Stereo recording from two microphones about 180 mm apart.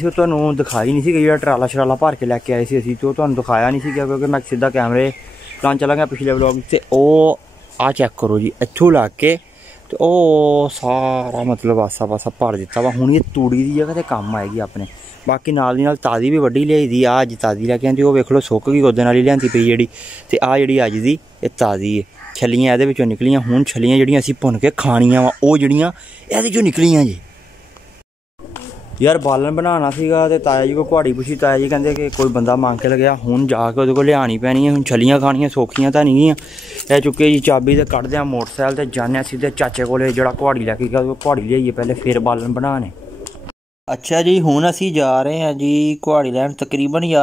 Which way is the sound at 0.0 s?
Centre (ahead or behind).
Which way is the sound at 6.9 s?
Centre (ahead or behind).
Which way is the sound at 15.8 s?
10° right (ahead or behind).